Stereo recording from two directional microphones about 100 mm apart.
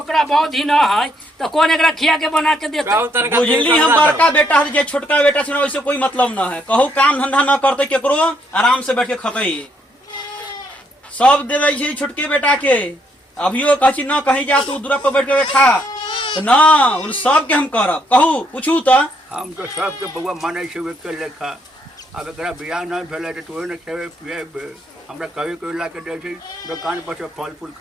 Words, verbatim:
ओकरा बहुत ही न है तो कौन एकरा खिया के बना के देता बुझली हम बड़का बेटा है जे छोटका बेटा छै वैसे कोई मतलब न है कहू काम धंधा न करते केकरो आराम से बैठ के खतई सब दे दै छै छोटके बेटा के अभियो कहछी न कहीं जा तू दूरा पर बैठ के खा तो ना उन सब के हम करब कहू पूछू त हम तो सब के बउआ माने छै के लेखा अब एकरा बियाह न भेले त तोय न खेबे पिए हमरा कभी कोई ला के दे छै दुकान पर से फल फूल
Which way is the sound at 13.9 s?
15° left (ahead or behind).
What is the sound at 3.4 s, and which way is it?
Speech, 10° left (ahead or behind).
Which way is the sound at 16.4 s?
15° left (ahead or behind).